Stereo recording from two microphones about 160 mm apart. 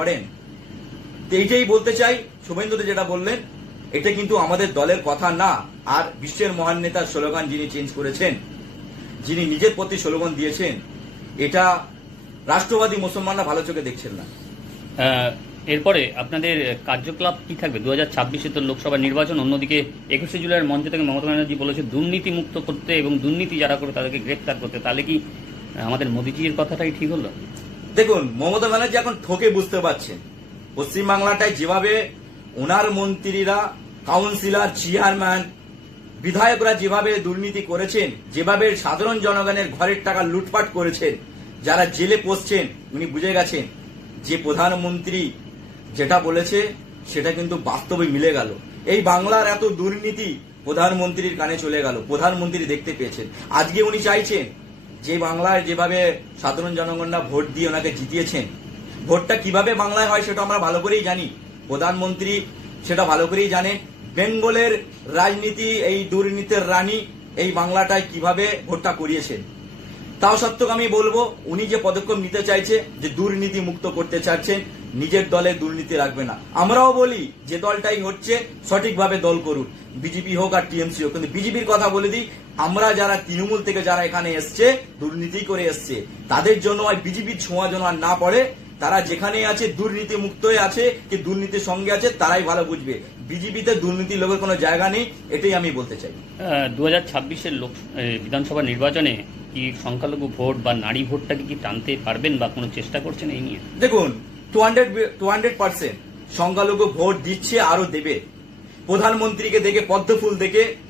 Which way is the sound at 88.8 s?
15° right (ahead or behind).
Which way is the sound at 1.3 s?
15° right (ahead or behind).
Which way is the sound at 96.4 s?
Centre (ahead or behind).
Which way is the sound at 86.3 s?
15° right (ahead or behind).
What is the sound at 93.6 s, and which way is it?
A man's voice, 15° right (ahead or behind).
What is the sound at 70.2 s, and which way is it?
A man's voice, 15° right (ahead or behind).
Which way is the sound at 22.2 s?
5° right (ahead or behind).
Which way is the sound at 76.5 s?
15° right (ahead or behind).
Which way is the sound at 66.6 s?
15° right (ahead or behind).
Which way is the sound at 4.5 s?
15° right (ahead or behind).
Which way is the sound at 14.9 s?
Centre (ahead or behind).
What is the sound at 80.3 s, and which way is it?
A man's voice, 15° right (ahead or behind).